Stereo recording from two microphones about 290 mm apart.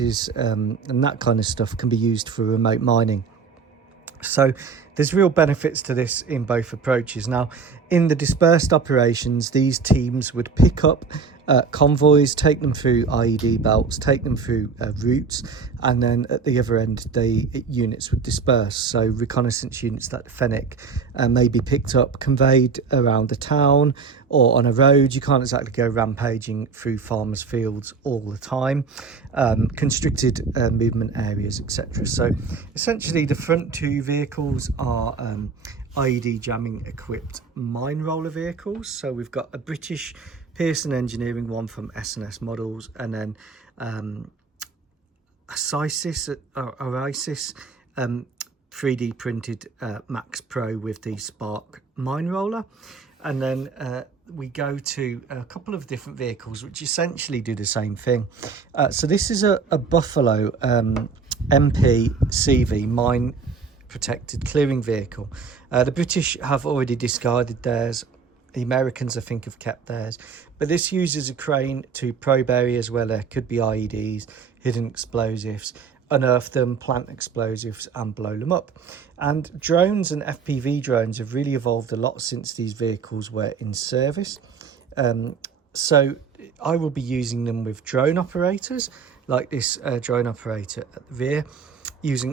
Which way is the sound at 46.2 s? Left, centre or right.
Centre.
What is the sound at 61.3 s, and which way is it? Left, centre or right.
Speech, centre.